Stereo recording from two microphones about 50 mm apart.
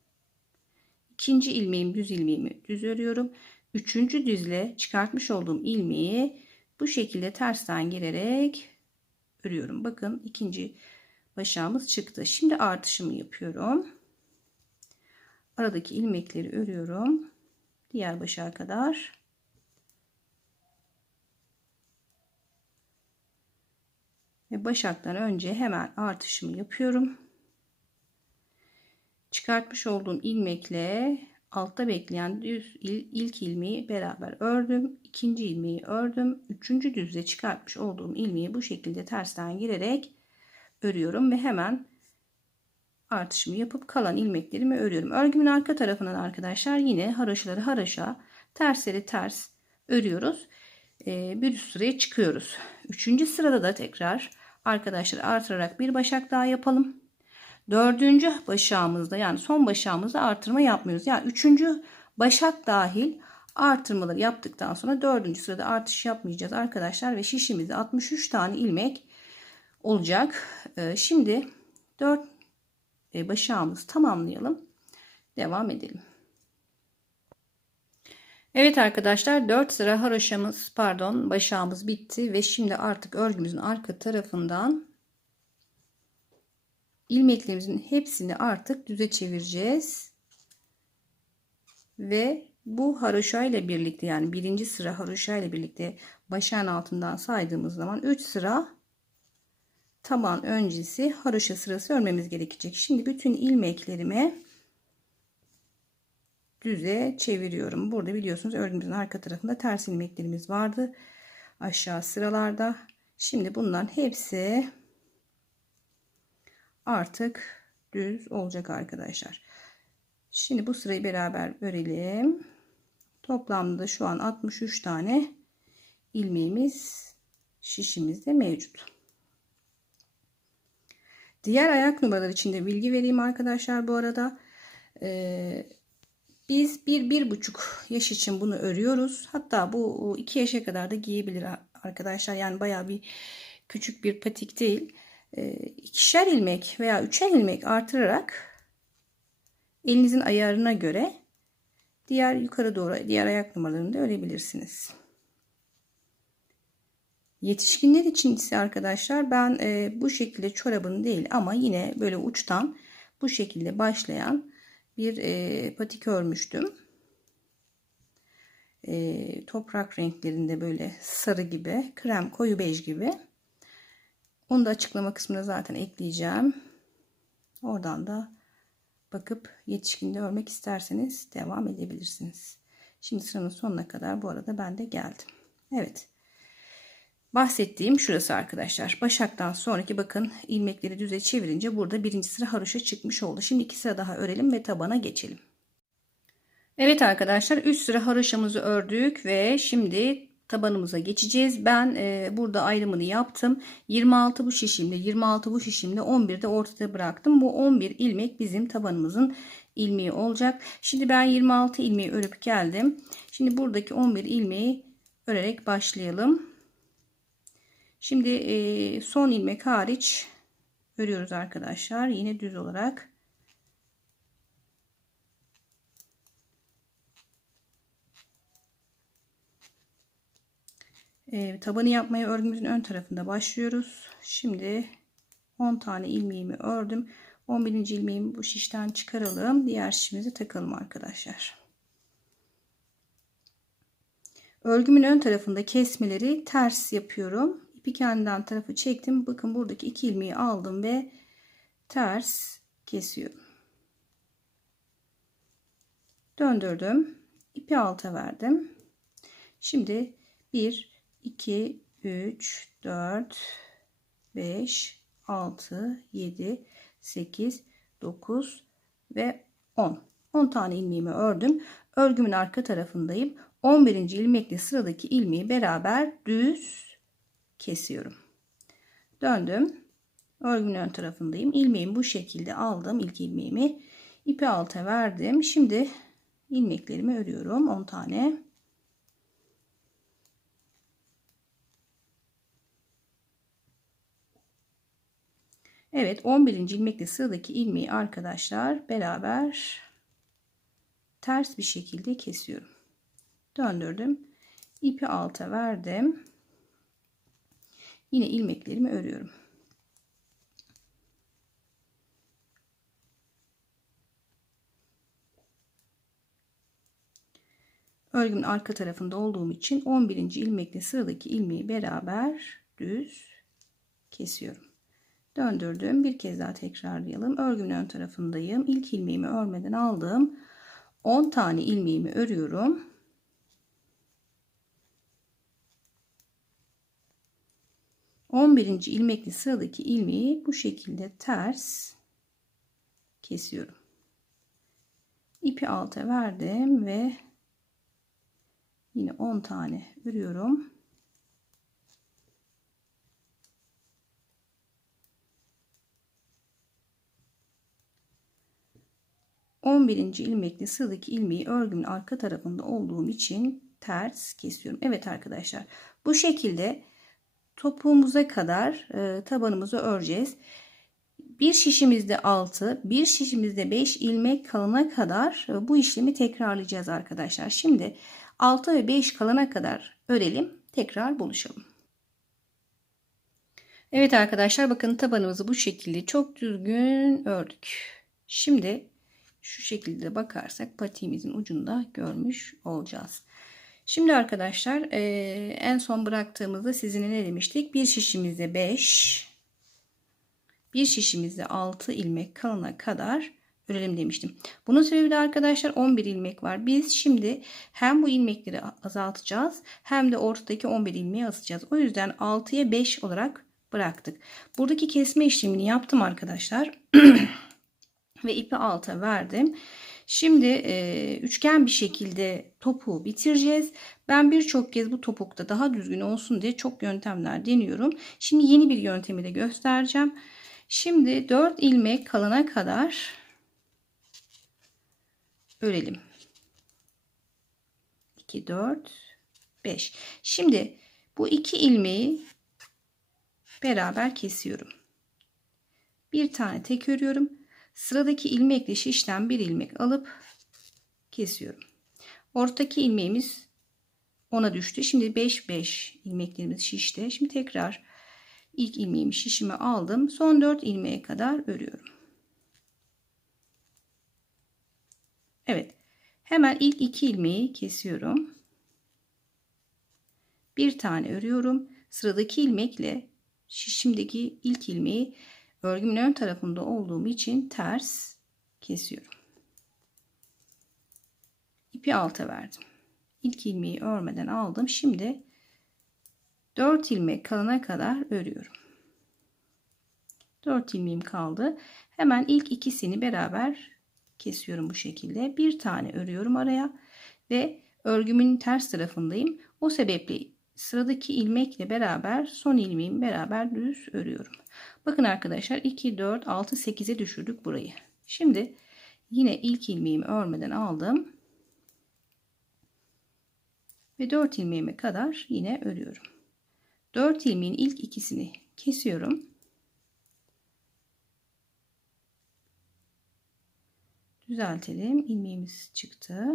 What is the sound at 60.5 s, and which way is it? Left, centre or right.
Speech, left.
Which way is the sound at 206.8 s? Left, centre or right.
Left.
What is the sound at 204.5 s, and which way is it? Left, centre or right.
Speech, left.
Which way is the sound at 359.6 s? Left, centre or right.
Left.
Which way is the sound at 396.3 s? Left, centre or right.
Centre.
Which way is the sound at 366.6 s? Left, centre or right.
Left.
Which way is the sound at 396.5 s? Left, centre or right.
Left.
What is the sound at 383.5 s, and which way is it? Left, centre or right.
Speech, left.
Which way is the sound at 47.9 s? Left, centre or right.
Left.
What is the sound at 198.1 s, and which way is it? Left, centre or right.
Speech, left.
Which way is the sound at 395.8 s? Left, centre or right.
Centre.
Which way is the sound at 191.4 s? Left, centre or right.
Left.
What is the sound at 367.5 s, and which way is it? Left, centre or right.
Speech, left.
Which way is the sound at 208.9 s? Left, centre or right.
Left.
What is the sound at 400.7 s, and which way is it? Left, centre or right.
Speech, left.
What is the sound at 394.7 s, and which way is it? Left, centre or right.
Speech, centre.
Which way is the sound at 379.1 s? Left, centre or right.
Left.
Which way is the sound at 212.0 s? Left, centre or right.
Left.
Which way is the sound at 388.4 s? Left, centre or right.
Left.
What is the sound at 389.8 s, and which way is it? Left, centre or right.
Speech, centre.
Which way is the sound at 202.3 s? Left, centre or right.
Left.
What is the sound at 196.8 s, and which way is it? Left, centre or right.
Speech, left.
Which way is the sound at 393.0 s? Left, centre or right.
Left.